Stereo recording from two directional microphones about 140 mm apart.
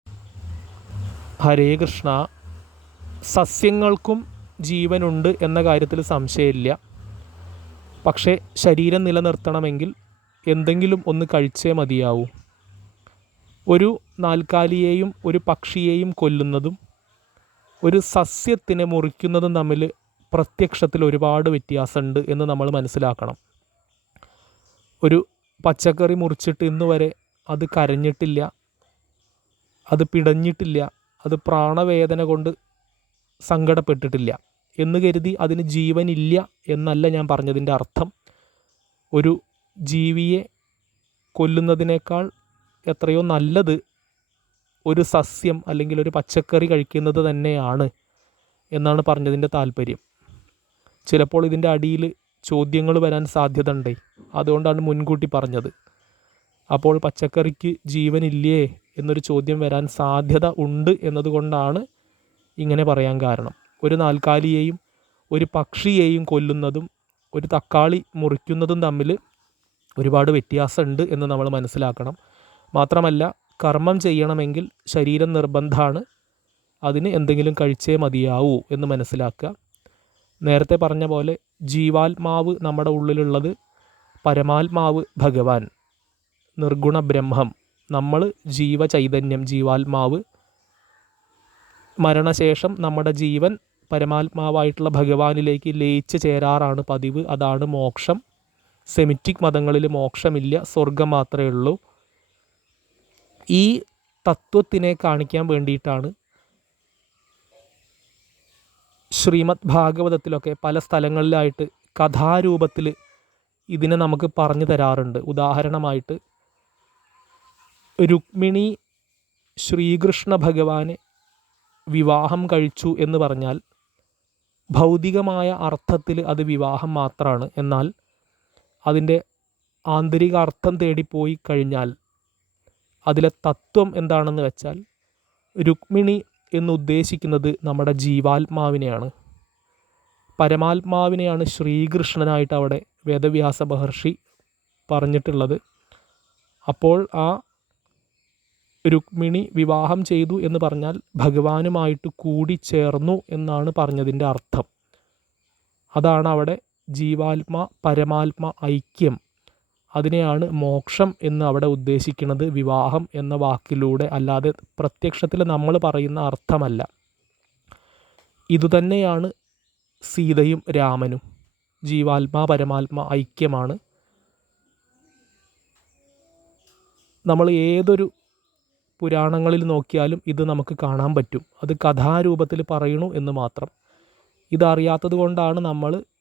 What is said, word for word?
ഹരേ കൃഷ്ണ. സസ്യങ്ങൾക്കും ജീവനുണ്ട് എന്ന കാര്യത്തിൽ സംശയമില്ല. പക്ഷേ ശരീരം നിലനിർത്തണമെങ്കിൽ എന്തെങ്കിലും ഒന്ന് കഴിച്ചേ മതിയാവൂ. ഒരു നാൽക്കാലിയെയും ഒരു പക്ഷിയെയും കൊല്ലുന്നതും ഒരു സസ്യത്തിനെ മുറിക്കുന്നതും തമ്മിൽ പ്രത്യക്ഷത്തിൽ ഒരുപാട് വ്യത്യാസമുണ്ട് എന്ന് നമ്മൾ മനസ്സിലാക്കണം. ഒരു പച്ചക്കറി മുറിച്ചിട്ട് ഇന്ന് വരെ അത് കരഞ്ഞിട്ടില്ല, അത് പിടഞ്ഞിട്ടില്ല, അത് പ്രാണവേദന കൊണ്ട് സങ്കടപ്പെട്ടിട്ടില്ല എന്ന് കരുതി അതിന് ജീവനില്ല എന്നല്ല ഞാൻ പറഞ്ഞതിൻ്റെ അർത്ഥം. ഒരു ജീവിയെ കൊല്ലുന്നതിനേക്കാൾ എത്രയോ നല്ലത് ഒരു സസ്യം അല്ലെങ്കിൽ ഒരു പച്ചക്കറി കഴിക്കുന്നത് തന്നെയാണ് എന്നാണ് പറഞ്ഞതിൻ്റെ താല്പര്യം. ചിലപ്പോൾ ഇതിൻ്റെ അടിയിൽ ചോദ്യങ്ങൾ വരാൻ സാധ്യത ഉണ്ട്, അതുകൊണ്ടാണ് മുൻകൂട്ടി പറഞ്ഞത്. അപ്പോൾ പച്ചക്കറിക്ക് ജീവനില്ലേ എന്നൊരു ചോദ്യം വരാൻ സാധ്യത ഉണ്ട് എന്നതുകൊണ്ടാണ് ഇങ്ങനെ പറയാൻ കാരണം. ഒരു നാൽക്കാലിയെയും ഒരു പക്ഷിയെയും കൊല്ലുന്നതും ഒരു തക്കാളി മുറിക്കുന്നതും തമ്മിൽ ഒരുപാട് വ്യത്യാസമുണ്ട് എന്ന് നമ്മൾ മനസ്സിലാക്കണം. മാത്രമല്ല, കർമ്മം ചെയ്യണമെങ്കിൽ ശരീരം നിർബന്ധമാണ്, അതിന് എന്തെങ്കിലും കഴിച്ചേ മതിയാവൂ എന്ന് മനസ്സിലാക്കുക. നേരത്തെ പറഞ്ഞ പോലെ ജീവാത്മാവ് നമ്മുടെ ഉള്ളിലുള്ളത്, പരമാത്മാവ് ഭഗവാൻ, നിർഗുണ ബ്രഹ്മം, നമ്മൾ ജീവചൈതന്യം, ജീവാത്മാവ്. മരണശേഷം നമ്മുടെ ജീവൻ പരമാത്മാവായിട്ടുള്ള ഭഗവാനിലേക്ക് ലയിച്ച് ചേരാറാണ് പതിവ്. അതാണ് മോക്ഷം. സെമിറ്റിക് മതങ്ങളിൽ മോക്ഷമില്ല, സ്വർഗം മാത്രമേ ഉള്ളൂ. ഈ തത്വത്തിനെ കാണിക്കാൻ വേണ്ടിയിട്ടാണ് ശ്രീമദ് ഭാഗവതത്തിലൊക്കെ പല സ്ഥലങ്ങളിലായിട്ട് കഥാരൂപത്തിൽ ഇതിനെ നമുക്ക് പറഞ്ഞു തരാറുണ്ട്. ഉദാഹരണമായിട്ട് രുക്മിണി ശ്രീകൃഷ്ണ ഭഗവാനെ വിവാഹം കഴിച്ചു എന്ന് പറഞ്ഞാൽ ഭൗതികമായ അർത്ഥത്തിൽ അത് വിവാഹം മാത്രമാണ്. എന്നാൽ അതിൻ്റെ ആന്തരിക അർത്ഥം തേടിപ്പോയി കഴിഞ്ഞാൽ അതിലെ തത്വം എന്താണെന്ന് വെച്ചാൽ രുക്മിണി എന്നുദ്ദേശിക്കുന്നത് നമ്മുടെ ജീവാത്മാവിനെയാണ്, പരമാത്മാവിനെയാണ് ശ്രീകൃഷ്ണനായിട്ട് അവിടെ വേദവ്യാസ മഹർഷി പറഞ്ഞിട്ടുള്ളത്. അപ്പോൾ ആ രുക്മിണി വിവാഹം ചെയ്തു എന്ന് പറഞ്ഞാൽ ഭഗവാനുമായിട്ട് കൂടിച്ചേർന്നു എന്നാണ് പറഞ്ഞതിൻ്റെ അർത്ഥം. അതാണ് അവിടെ ജീവാത്മാ പരമാത്മ ഐക്യം. അതിനെയാണ് മോക്ഷം എന്ന് അവിടെ ഉദ്ദേശിക്കുന്നത് വിവാഹം എന്ന വാക്കിലൂടെ, അല്ലാതെ പ്രത്യക്ഷത്തിൽ നമ്മൾ പറയുന്ന അർത്ഥമല്ല. ഇതുതന്നെയാണ് സീതയും രാമനും. ജീവാത്മാ പരമാത്മ ഐക്യമാണ്. നമ്മൾ ഏതൊരു പുരാണങ്ങളിൽ നോക്കിയാലും ഇത് നമുക്ക് കാണാൻ പറ്റും. അത് കഥാരൂപത്തിൽ പറയണു എന്ന് മാത്രം. ഇതറിയാത്തത് കൊണ്ടാണ് നമ്മൾ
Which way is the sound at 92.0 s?
50° right (ahead or behind).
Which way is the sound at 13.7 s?
50° right (ahead or behind).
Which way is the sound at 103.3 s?
45° right (ahead or behind).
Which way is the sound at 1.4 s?
60° right (ahead or behind).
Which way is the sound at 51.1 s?
45° right (ahead or behind).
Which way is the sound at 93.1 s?
50° right (ahead or behind).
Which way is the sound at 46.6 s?
50° right (ahead or behind).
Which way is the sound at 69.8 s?
45° right (ahead or behind).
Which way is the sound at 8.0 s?
50° right (ahead or behind).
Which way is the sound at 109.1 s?
40° right (ahead or behind).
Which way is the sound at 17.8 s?
50° right (ahead or behind).